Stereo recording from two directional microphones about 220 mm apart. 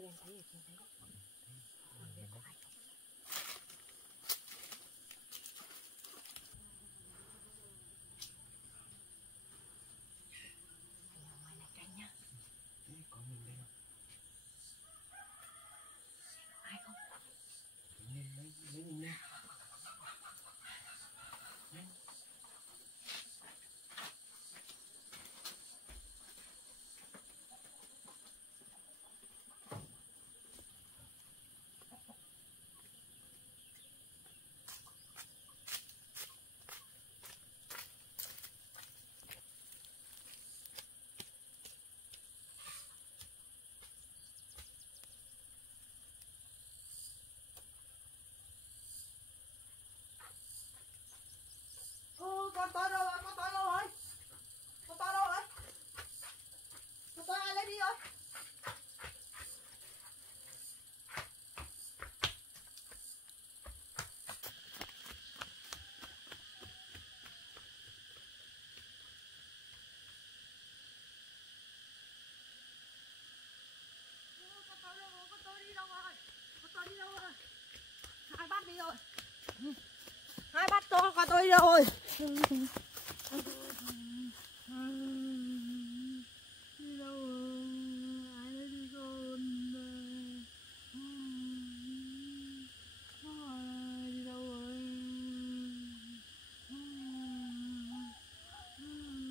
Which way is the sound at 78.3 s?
5° right (ahead or behind).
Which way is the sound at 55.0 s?
5° left (ahead or behind).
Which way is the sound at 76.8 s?
5° right (ahead or behind).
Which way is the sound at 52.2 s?
5° left (ahead or behind).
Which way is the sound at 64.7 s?
5° left (ahead or behind).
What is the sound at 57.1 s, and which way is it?
Dog, 10° left (ahead or behind).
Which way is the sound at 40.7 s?
30° right (ahead or behind).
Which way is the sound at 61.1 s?
5° left (ahead or behind).